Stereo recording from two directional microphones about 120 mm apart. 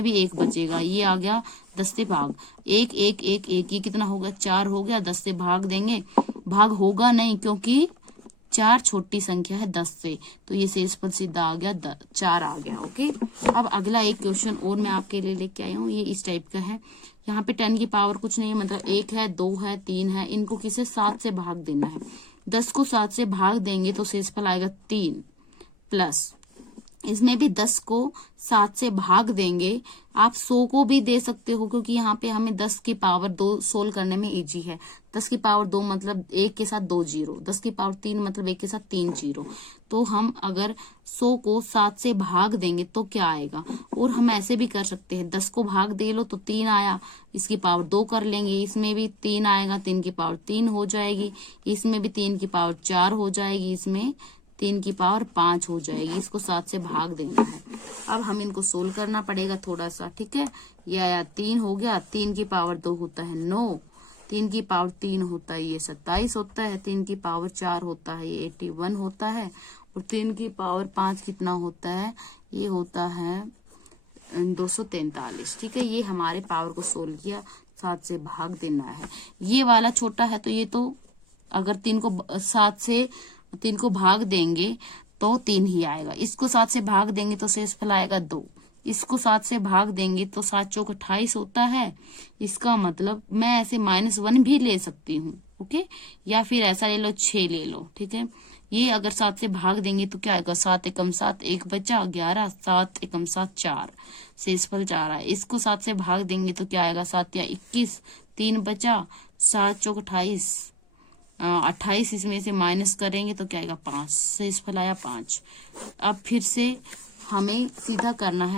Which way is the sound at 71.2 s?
25° right (ahead or behind).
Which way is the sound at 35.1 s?
30° right (ahead or behind).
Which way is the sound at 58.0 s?
20° right (ahead or behind).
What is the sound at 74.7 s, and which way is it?
Speech, 5° right (ahead or behind).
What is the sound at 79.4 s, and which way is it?
Speech, 50° right (ahead or behind).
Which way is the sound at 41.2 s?
60° right (ahead or behind).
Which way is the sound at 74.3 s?
20° right (ahead or behind).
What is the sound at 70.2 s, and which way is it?
Speech, 10° left (ahead or behind).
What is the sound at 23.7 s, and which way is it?
A woman's voice, 40° right (ahead or behind).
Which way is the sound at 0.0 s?
55° right (ahead or behind).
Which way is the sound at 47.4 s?
45° right (ahead or behind).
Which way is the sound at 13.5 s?
35° right (ahead or behind).